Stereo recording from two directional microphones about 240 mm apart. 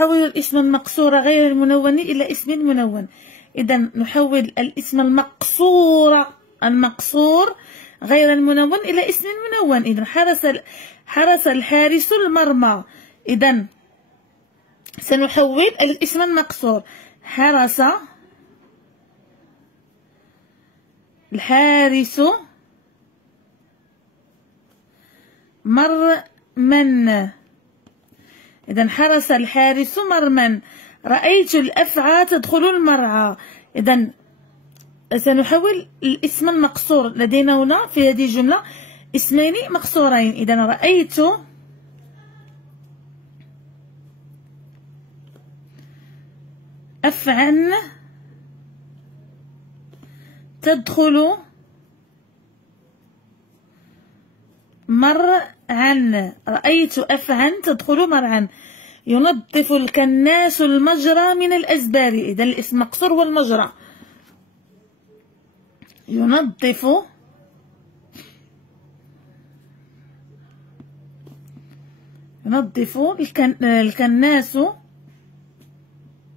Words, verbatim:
نحول الاسم المقصور غير المنون إلى اسم منون. إذا نحول الاسم المقصور المقصور غير المنون إلى اسم منون. إذا حرس حرس الحارس المرمى. إذا سنحول الاسم المقصور حرس الحارس مرمى. إذا حرس الحارس مرمى. رأيت الأفعى تدخل المرعى. إذا سنحول الاسم المقصور لدينا هنا في هذه الجملة اسمين مقصورين. إذا رأيت أفعى تدخل مرعا. رأيت أفعى تدخل مرعا. ينظف الكناس المجرى من الأزبال. إذا الاسم المقصور هو المجرى. ينظف ينظف الكناس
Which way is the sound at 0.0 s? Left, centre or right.
Centre.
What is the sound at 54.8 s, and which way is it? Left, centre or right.
Speech, left.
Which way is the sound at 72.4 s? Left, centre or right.
Left.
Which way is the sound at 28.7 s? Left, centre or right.
Left.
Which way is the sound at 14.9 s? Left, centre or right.
Left.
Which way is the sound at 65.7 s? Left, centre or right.
Left.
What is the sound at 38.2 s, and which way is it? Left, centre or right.
A woman's voice, left.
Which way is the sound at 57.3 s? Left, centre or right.
Left.